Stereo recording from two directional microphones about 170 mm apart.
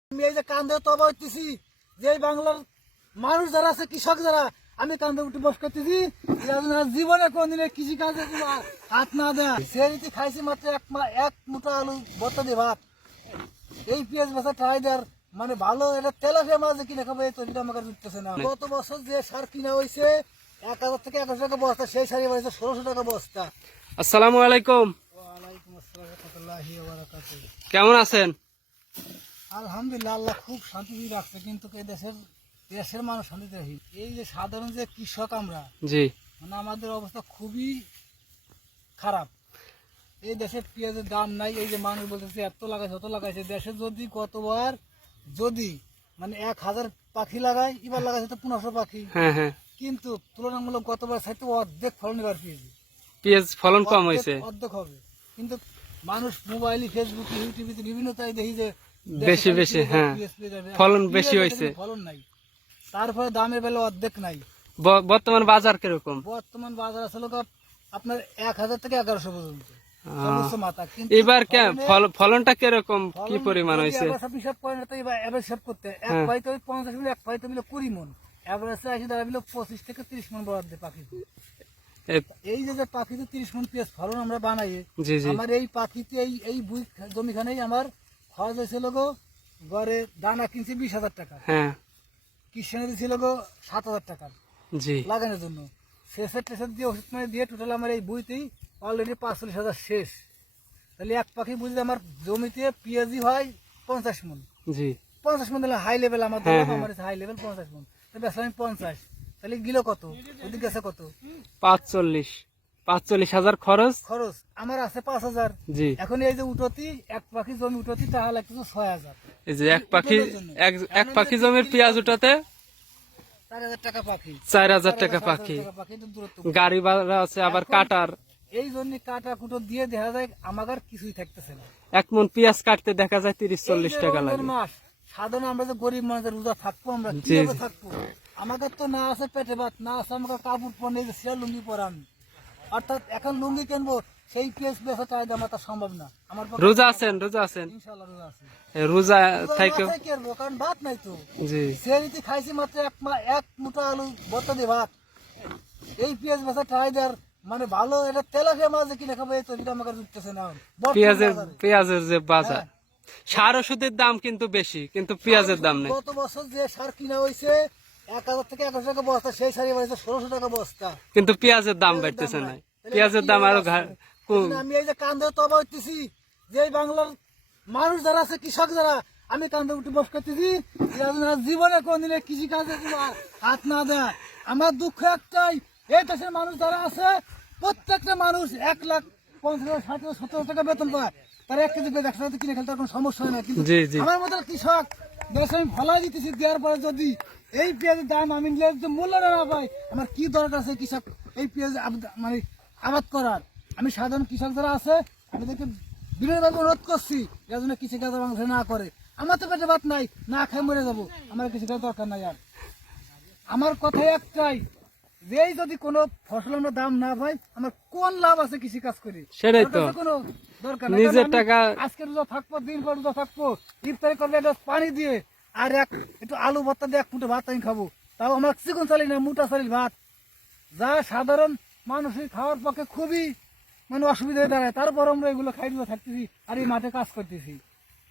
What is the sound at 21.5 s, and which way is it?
Speech, 10° left (ahead or behind).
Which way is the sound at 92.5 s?
75° left (ahead or behind).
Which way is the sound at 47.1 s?
40° left (ahead or behind).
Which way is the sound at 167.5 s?
35° left (ahead or behind).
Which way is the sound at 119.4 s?
Centre (ahead or behind).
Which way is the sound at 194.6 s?
25° left (ahead or behind).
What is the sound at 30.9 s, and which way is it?
Speech, 45° left (ahead or behind).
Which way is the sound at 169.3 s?
35° left (ahead or behind).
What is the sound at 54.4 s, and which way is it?
Speech, 15° left (ahead or behind).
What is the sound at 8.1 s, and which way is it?
Speech, 5° left (ahead or behind).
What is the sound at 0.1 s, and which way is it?
A man's voice, 35° left (ahead or behind).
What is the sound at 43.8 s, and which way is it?
Speech, 10° left (ahead or behind).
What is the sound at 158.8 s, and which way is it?
A man's voice, 10° left (ahead or behind).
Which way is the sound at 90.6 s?
70° left (ahead or behind).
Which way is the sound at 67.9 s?
5° left (ahead or behind).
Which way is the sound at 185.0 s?
35° left (ahead or behind).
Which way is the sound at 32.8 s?
15° left (ahead or behind).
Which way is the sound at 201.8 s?
10° left (ahead or behind).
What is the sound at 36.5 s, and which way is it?
Speech, 10° left (ahead or behind).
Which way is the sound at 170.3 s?
15° left (ahead or behind).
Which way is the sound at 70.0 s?
5° right (ahead or behind).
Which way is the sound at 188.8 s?
10° left (ahead or behind).